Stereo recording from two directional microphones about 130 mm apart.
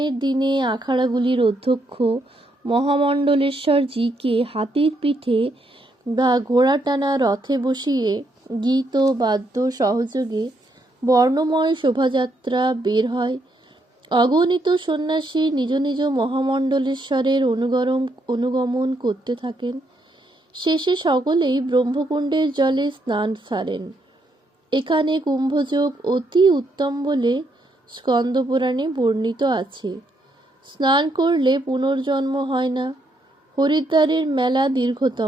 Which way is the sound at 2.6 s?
45° right (ahead or behind).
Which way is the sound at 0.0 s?
35° right (ahead or behind).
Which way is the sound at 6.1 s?
35° right (ahead or behind).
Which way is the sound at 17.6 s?
35° right (ahead or behind).